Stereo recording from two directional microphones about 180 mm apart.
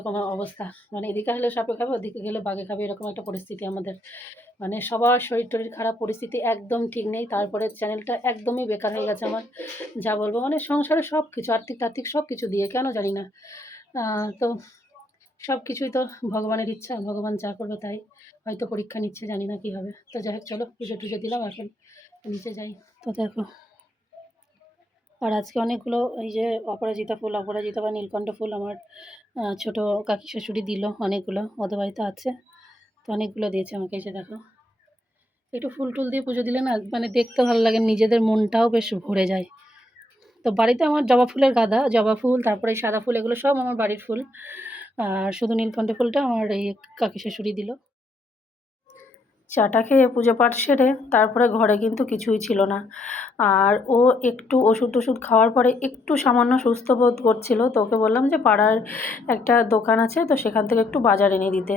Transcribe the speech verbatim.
এরকম অবস্থা মানে এদিকে হলে সাপে খাবে, ওদিকে গেলে বাঘে খাবে, এরকম একটা পরিস্থিতি আমাদের। মানে সবার শরীর টরীর খারাপ, পরিস্থিতি একদম ঠিক নেই। তারপরে চ্যানেলটা একদমই বেকার হয়ে গেছে আমার, যা বলবো মানে সংসারে সব কিছু আর্থিক টার্থিক সব কিছু দিয়ে, কেন জানি না। তো সব কিছুই তো ভগবানের ইচ্ছা, ভগবান যা করবে তাই। হয়তো পরীক্ষা নিচ্ছে, জানি না কী হবে। তো যাই হোক, চলো পুজো টুজো দিলাম, এখন নিচে যাই। তো দেখো, আর আজকে অনেকগুলো এই যে অপরাজিতা ফুল, অপরাজিতা বা নীলকণ্ঠ ফুল আমার ছোটো কাকি শাশুড়ি দিল অনেকগুলো, ওদের বাড়িতে আছে, তো অনেকগুলো দিয়েছে আমাকে। এই যে দেখো, একটু ফুল টুল দিয়ে পুজো দিলে না মানে দেখতে ভালো লাগে, নিজেদের মনটাও বেশ ভরে যায়। তো বাড়িতে আমার জবা ফুলের গাদা, জবা ফুল, তারপরে সাদা ফুল, এগুলো সব আমার বাড়ির ফুল। আর শুধু নীলকণ্ঠ ফুলটা আমার এই কাকি শাশুড়ি দিল। চাটা খেয়ে পুজো পাঠ সেরে তারপরে ঘরে কিন্তু কিছুই ছিল না। আর ও একটু ওষুধ টষুধ খাওয়ার পরে একটু সামান্য সুস্থ বোধ করছিল, তো ওকে বললাম যে পাড়ার একটা দোকান আছে, তো সেখান থেকে একটু বাজার এনে দিতে।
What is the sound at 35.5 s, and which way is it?
A woman's voice, 10° right (ahead or behind).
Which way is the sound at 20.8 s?
20° left (ahead or behind).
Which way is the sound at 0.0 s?
10° left (ahead or behind).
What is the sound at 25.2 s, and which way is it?
A woman's voice, centre (ahead or behind).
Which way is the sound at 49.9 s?
10° left (ahead or behind).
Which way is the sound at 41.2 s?
5° right (ahead or behind).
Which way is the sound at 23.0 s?
5° right (ahead or behind).